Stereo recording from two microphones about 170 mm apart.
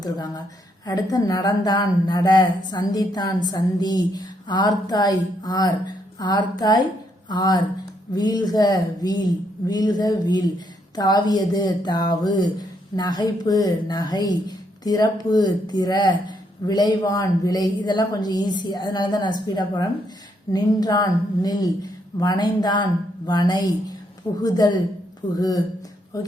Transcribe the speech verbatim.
கொடுத்துருக்காங்க. அடுத்து நடந்தான் நட, சந்தித்தான் சந்தி, ஆர்த்தாய் ஆர், ஆர்த்தாய் ஆர், வீழ்க வீல், வீழ்க வீல், தாவியது தாவு, நகைப்பு நகை, திறப்பு திற, விளைவான் விளை. இதெல்லாம் கொஞ்சம் ஈஸி, அதனால தான் நான் ஸ்பீடா போறேன். நின்றான் நில், வனைந்தான் வனை, புகுதல் புகு. ஓகே.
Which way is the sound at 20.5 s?
20° left (ahead or behind).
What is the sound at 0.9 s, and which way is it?
Speech, 20° left (ahead or behind).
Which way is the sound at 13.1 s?
25° left (ahead or behind).